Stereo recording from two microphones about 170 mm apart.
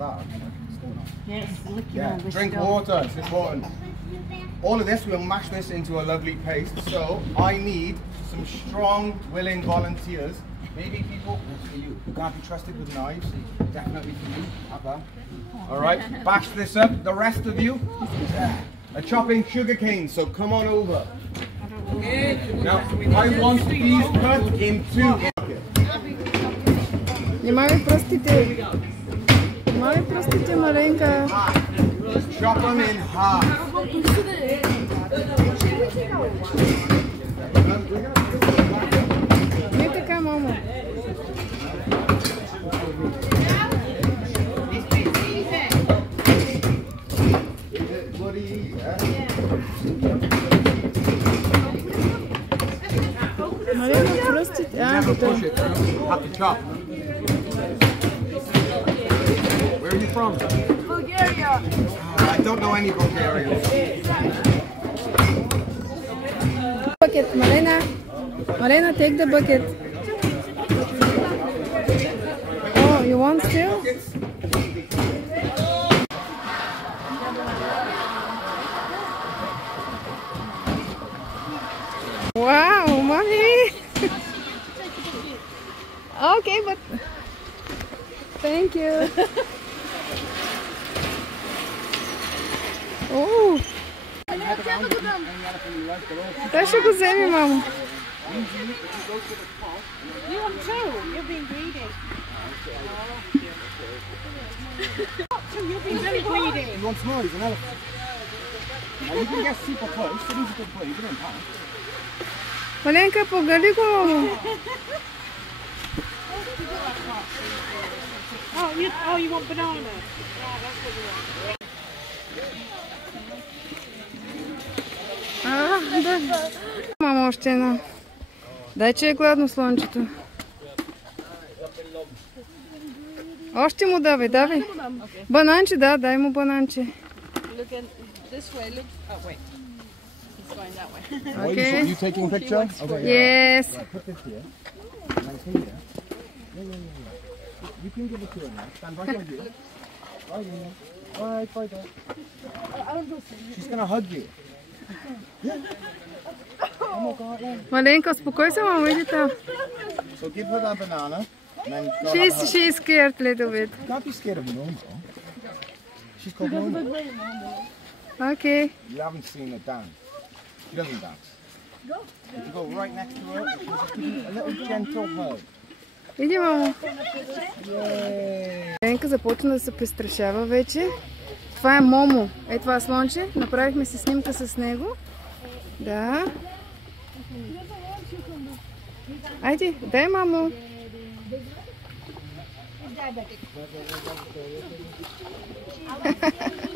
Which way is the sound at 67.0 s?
25° right (ahead or behind).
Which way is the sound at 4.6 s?
20° right (ahead or behind).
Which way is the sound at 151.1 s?
15° right (ahead or behind).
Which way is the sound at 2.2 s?
20° right (ahead or behind).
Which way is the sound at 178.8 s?
15° right (ahead or behind).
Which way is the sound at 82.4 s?
10° right (ahead or behind).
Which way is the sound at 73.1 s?
15° right (ahead or behind).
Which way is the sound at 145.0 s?
15° left (ahead or behind).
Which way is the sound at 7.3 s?
25° right (ahead or behind).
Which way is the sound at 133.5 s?
10° right (ahead or behind).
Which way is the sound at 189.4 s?
10° right (ahead or behind).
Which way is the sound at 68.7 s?
25° right (ahead or behind).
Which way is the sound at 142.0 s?
30° left (ahead or behind).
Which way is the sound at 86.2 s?
5° left (ahead or behind).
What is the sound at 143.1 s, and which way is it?
Speech, 10° right (ahead or behind).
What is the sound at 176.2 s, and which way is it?
Speech, 15° right (ahead or behind).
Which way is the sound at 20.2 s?
65° right (ahead or behind).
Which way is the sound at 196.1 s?
20° right (ahead or behind).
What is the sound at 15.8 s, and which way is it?
Speech, 10° right (ahead or behind).